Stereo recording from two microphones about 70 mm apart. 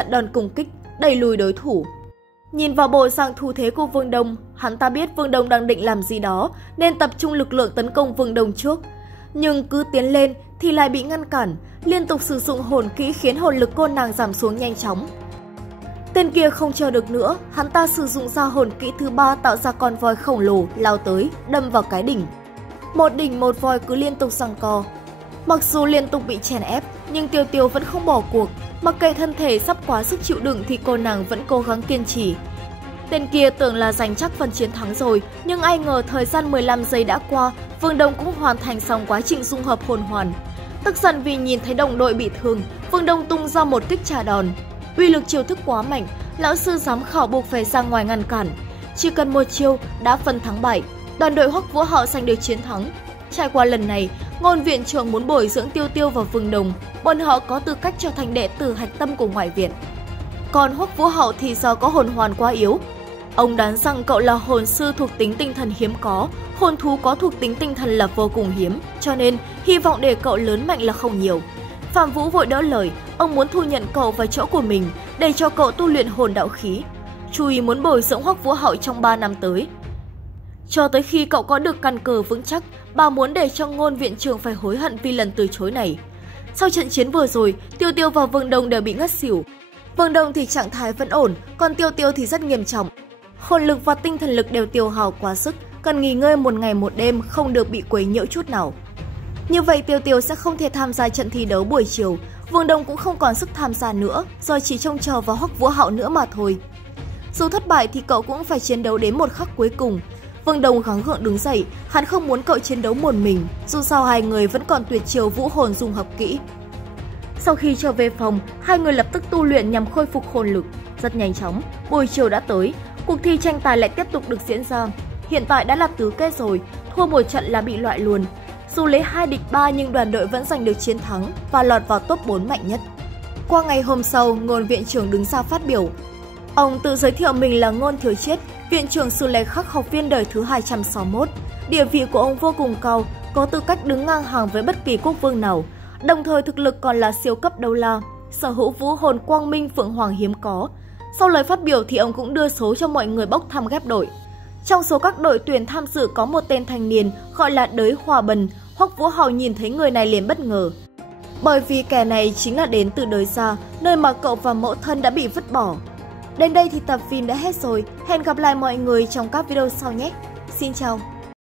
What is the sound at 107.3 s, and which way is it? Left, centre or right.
A woman's voice, right.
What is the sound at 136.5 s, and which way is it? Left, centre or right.
Speech, right.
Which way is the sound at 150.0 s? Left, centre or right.
Right.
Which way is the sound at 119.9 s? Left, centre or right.
Centre.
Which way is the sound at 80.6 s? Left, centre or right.
Right.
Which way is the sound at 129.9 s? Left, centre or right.
Right.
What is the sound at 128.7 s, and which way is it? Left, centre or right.
A woman's voice, right.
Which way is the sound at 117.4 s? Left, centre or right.
Right.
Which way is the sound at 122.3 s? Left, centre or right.
Right.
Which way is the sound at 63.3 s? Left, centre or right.
Centre.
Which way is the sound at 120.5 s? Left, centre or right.
Right.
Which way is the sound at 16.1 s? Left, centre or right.
Right.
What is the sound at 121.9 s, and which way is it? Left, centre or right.
Speech, centre.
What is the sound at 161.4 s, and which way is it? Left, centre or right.
A woman's voice, right.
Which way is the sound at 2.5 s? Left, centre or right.
Right.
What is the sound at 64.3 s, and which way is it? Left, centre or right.
A woman's voice, centre.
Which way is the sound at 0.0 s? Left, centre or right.
Right.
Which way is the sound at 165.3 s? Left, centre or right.
Right.